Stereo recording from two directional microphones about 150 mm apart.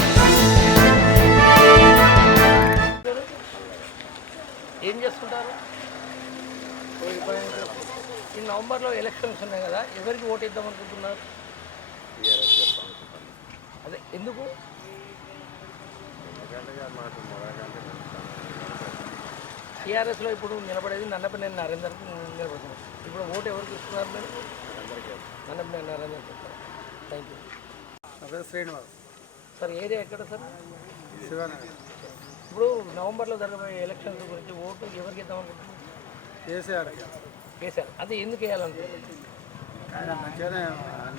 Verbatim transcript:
ఏం చేస్తుంటారు? ఈ నవంబర్లో ఎలక్షన్స్ ఉన్నాయి కదా, ఎవరికి ఓటు వేద్దాం అనుకుంటున్నారు? అదే ఎందుకు? టీఆర్ఎస్లో ఇప్పుడు నిలబడేది నన్నపనేని నరేందర్ నిలబడుతున్నారు. ఇప్పుడు ఓటు ఎవరికి ఇస్తున్నారు మీరు? నన్నపనేని నరేందర్ చెప్తారు. Thank you. నా పేరు శ్రీనివాస్ సార్. ఏరియా ఎక్కడ సార్? శివానగర్. ఇప్పుడు నవంబర్లో జరగబోయే ఎలక్షన్స్ గురించి ఓటు ఎవరికి ఇద్దాం అనుకుంటున్నారు? కేసీఆర్. కేసీఆర్. అదే ఎందుకు వేయాలనుకుంటున్నారు?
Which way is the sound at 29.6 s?
10° left (ahead or behind).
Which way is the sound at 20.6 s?
15° left (ahead or behind).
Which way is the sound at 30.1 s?
25° left (ahead or behind).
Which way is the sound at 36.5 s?
10° left (ahead or behind).